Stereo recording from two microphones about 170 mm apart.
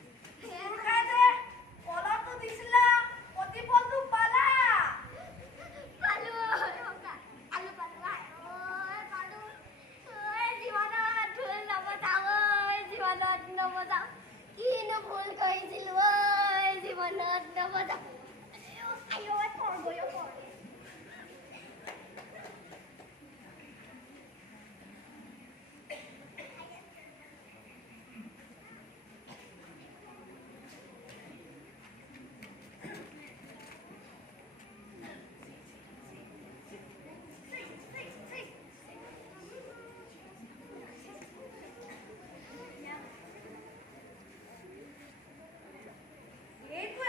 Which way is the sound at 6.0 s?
Centre (ahead or behind).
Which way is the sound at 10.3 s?
5° right (ahead or behind).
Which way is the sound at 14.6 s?
15° right (ahead or behind).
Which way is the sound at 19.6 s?
40° right (ahead or behind).